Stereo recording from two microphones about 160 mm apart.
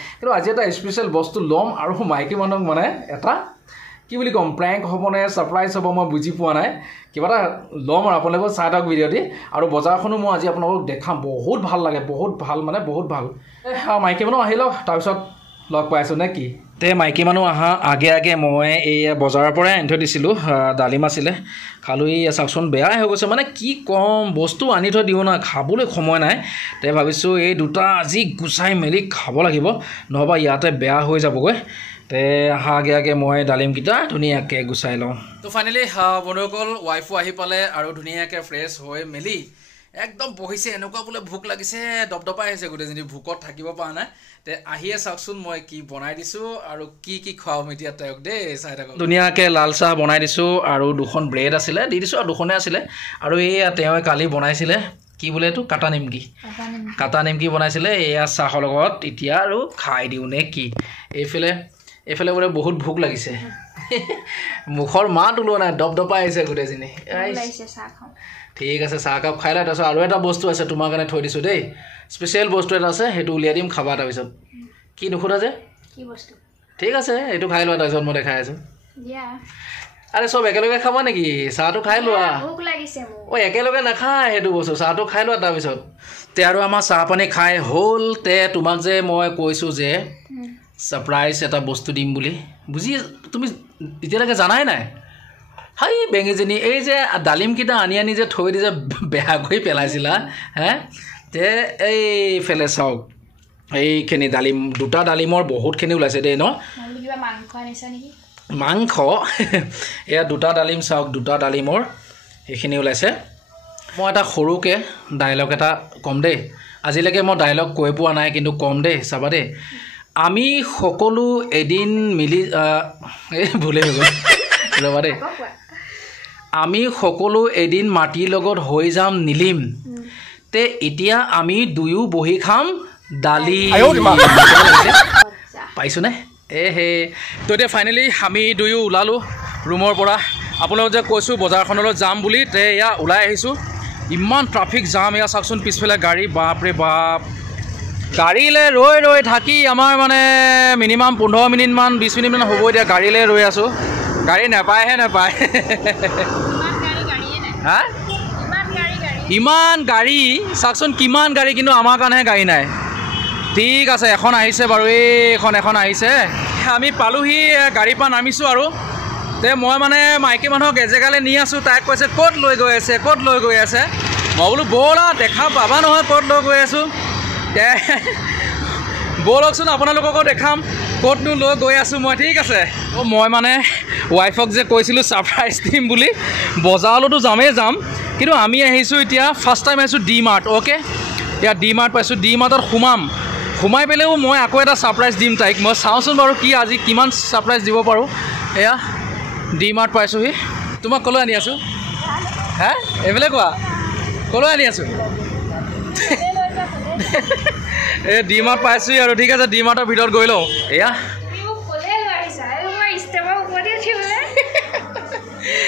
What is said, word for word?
কিন্তু আজি এটা স্পেশাল বস্তু লম আৰু মাইকী মানুহক মানে এটা কি বুলি কম প্ৰ্যাঙ্ক হ'বনে সাৰপ্ৰাইজ হ'ব মই বুজি পোৱা নাই কিবা এটা লম আৰু আপোনালোকক চাই থাকক ভিডিঅ'টি আৰু বজাৰখনো মই আজি আপোনালোকক দেখাম বহুত ভাল লাগে বহুত ভাল মানে বহুত ভাল মাইকী মানুহ আহিল তাৰপিছত লগ পাইছো নে কি তে মাইকী মানুহ আহা আগে আগে মই এই বজাৰৰ পৰা আনি থৈ দিছিলোঁ ডালিম আছিলে খালো এই চাকচোন বেয়া হৈ গৈছে মানে কি কম বস্তু আনি থৈ দিও না খাবলৈ সময় নাই তে ভাবিছোঁ এই দুটা আজি গুচাই মেলি খাব লাগিব নহবা ইয়াতে বেয়া হৈ যাবগৈ তে আহা আগে আগে মই ডালিমকেইটা ধুনীয়াকৈ গুচাই লওঁ তো ফাইনেলি বন্ধুসকল ৱাইফো আহি পালে আৰু ধুনীয়াকৈ ফ্ৰেছ হৈ মেলি একদম বহিছে এনেকুৱা বোলে ভোক লাগিছে দপদপাই আহিছে গোটেইজনী ভোকত থাকিব পৰা নাই তে আহিয়ে চাওকচোন মই কি বনাই দিছোঁ আৰু কি কি খুৱাম এতিয়া তেওঁক দেই চাই থাকক ধুনীয়াকৈ লাল চাহ বনাই দিছোঁ আৰু দুখন ব্ৰেড আছিলে দি দিছোঁ আৰু দুখনে আছিলে আৰু এয়া তেওঁ কালি বনাইছিলে কি বোলে এইটো কাটা নিমকি কাটা নিমকি বনাইছিলে এয়া চাহৰ লগত এতিয়া আৰু খাই দিওঁ নে কি এইফালে এইফালে বোলে বহুত ভোক লাগিছে মুখৰ মাত ওলোৱা নাই দপদপাই আহিছে গোটেইজনী ঠিক আছে চাহ কাপ খাই লয় তাৰপিছত আৰু এটা বস্তু আছে তোমাৰ কাৰণে থৈ দিছোঁ দেই স্পেচিয়েল বস্তু এটা আছে সেইটো উলিয়াই দিম খাবা তাৰপিছত কি নুখুধা যে কি বস্তু ঠিক আছে এইটো খাই লোৱা তাৰপিছত মই দেখাই আছোঁ আৰে চব একেলগে খাবা নেকি চাহটো খাই লোৱা ভোক লাগিছে মোৰ অ একেলগে নাখায় সেইটো বস্তু চাহটো খাই লোৱা তাৰপিছত তে আৰু আমাৰ চাহ পানী খাই হ'ল তে তোমাক যে মই কৈছোঁ যে সাৰপ্ৰাইজ এটা বস্তু দিম বুলি বুজি তুমি এতিয়ালৈকে জানাই নাই হাই বেঙেজনী এই যে ডালিমকেইটা আনি আনি যে থৈ দি যে বেয়া কৰি পেলাইছিলা হে তে এইফালে চাওক এইখিনি ডালিম দুটা ডালিমৰ বহুতখিনি ওলাইছে দেই ন মাংস এয়া দুটা ডালিম চাওক দুটা ডালিমৰ এইখিনি ওলাইছে মই এটা সৰুকৈ ডাইলগ এটা কম দেই আজিলৈকে মই ডাইলগ কৈ পোৱা নাই কিন্তু কম দেই চাবা দেই আমি সকলো এদিন মিলি এই ভুলে হৈ গ'ল ৰ'বা দেই আমি সকলো এদিন মাটিৰ লগত হৈ যাম নিলিম তে এতিয়া আমি দুয়ো বহি খাম ডালি পাইছোনে এ হে তো এতিয়া ফাইনেলি আমি দুয়ো ওলালোঁ ৰুমৰ পৰা আপোনালোকক যে কৈছোঁ বজাৰখনলৈ যাম বুলি তে এয়া ওলাই আহিছোঁ ইমান ট্ৰাফিক জাম এয়া চাওকচোন পিছফালে গাড়ী বাপৰে বাপ গাড়ীলৈ ৰৈ ৰৈ থাকি আমাৰ মানে মিনিমাম পোন্ধৰ মিনিটমান বিছ মিনিটমান হ'ব এতিয়া গাড়ীলৈ ৰৈ আছোঁ গাড়ী নাপায়হে নাপায় হা ইমান গাড়ী চাওকচোন কিমান গাড়ী কিন্তু আমাৰ কাৰণেহে গাড়ী নাই ঠিক আছে এখন আহিছে বাৰু এইখন এখন আহিছে আমি পালোহি গাড়ীৰ পৰা নামিছোঁ আৰু তে মই মানে মাইকী মানুহক এজেগালৈ নি আছোঁ তাইক কৈছে ক'ত লৈ গৈ আছে ক'ত লৈ গৈ আছে মই বোলো ব'লা দেখা পাবা নহয় ক'ত লৈ গৈ আছোঁ তে ব'লকচোন আপোনালোককো দেখাম ক'তনো লৈ গৈ আছোঁ মই ঠিক আছে অঁ মই মানে ৱাইফক যে কৈছিলোঁ ছাৰপ্ৰাইজ দিম বুলি বজাৰলৈতো যামেই যাম কিন্তু আমি আহিছোঁ এতিয়া ফাৰ্ষ্ট টাইম আহিছোঁ ডি মাৰ্ট অ'কে ইয়াত ডি মাৰ্ট পাইছোঁ ডি মাৰ্টত সোমাম সোমাই পেলাইও মই আকৌ এটা ছাৰপ্ৰাইজ দিম তাইক মই চাওঁচোন বাৰু কি আজি কিমান ছাৰপ্ৰাইজ দিব পাৰোঁ এয়া ডি মাৰ্ট পাইছোঁহি তোমাক ক'লৈ আনি আছোঁ হে এইফালে কোৱা ক'লৈ আনি আছোঁ এই ডি মাৰ্ট পাইছোঁহি আৰু ঠিক আছে ডি মাৰ্টৰ ভিতৰত গৈ লওঁ এয়া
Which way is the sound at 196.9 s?
25° left (ahead or behind).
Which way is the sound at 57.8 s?
Centre (ahead or behind).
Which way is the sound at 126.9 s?
20° left (ahead or behind).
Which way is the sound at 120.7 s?
25° left (ahead or behind).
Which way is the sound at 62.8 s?
40° left (ahead or behind).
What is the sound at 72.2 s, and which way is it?
Speech, centre (ahead or behind).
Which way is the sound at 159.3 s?
5° right (ahead or behind).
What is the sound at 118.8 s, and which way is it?
Speech, 5° right (ahead or behind).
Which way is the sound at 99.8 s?
5° right (ahead or behind).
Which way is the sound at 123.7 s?
Centre (ahead or behind).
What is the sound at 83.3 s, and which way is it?
Speech, 5° right (ahead or behind).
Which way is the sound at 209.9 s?
5° right (ahead or behind).